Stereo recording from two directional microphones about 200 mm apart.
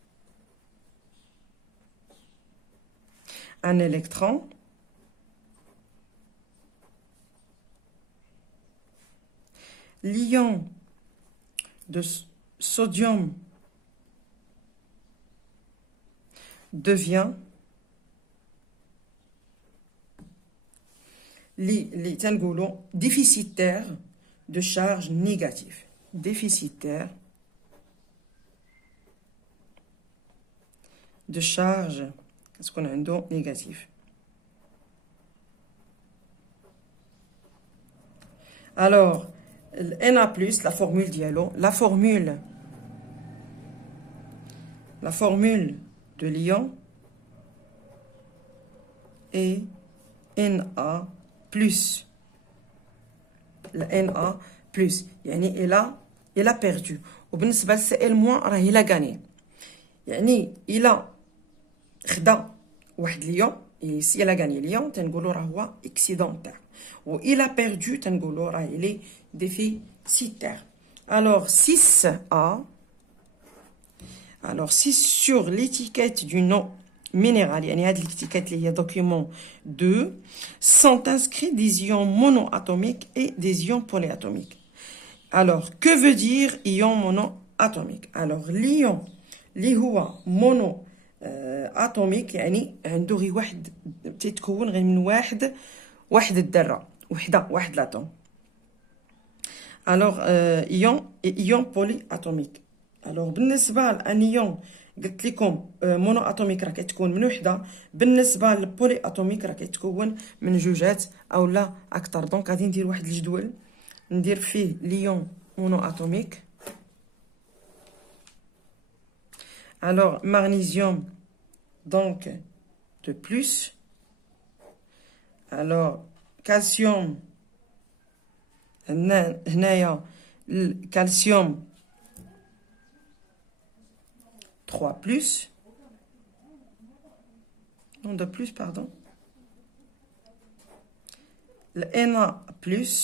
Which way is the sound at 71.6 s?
50° right (ahead or behind).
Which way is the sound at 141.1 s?
45° right (ahead or behind).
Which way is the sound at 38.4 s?
45° right (ahead or behind).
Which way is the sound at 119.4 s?
50° right (ahead or behind).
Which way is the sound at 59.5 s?
40° right (ahead or behind).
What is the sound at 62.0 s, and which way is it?
A woman's voice, 45° right (ahead or behind).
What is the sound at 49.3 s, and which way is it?
A woman's voice, 45° right (ahead or behind).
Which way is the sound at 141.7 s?
50° right (ahead or behind).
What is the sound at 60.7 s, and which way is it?
A woman's voice, 45° right (ahead or behind).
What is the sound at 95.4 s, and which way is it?
Speech, 35° right (ahead or behind).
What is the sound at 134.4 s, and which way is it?
Speech, 45° right (ahead or behind).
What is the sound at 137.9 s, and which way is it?
Speech, 50° right (ahead or behind).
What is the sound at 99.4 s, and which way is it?
Speech, 40° right (ahead or behind).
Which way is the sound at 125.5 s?
45° right (ahead or behind).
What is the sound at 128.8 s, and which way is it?
Speech, 40° right (ahead or behind).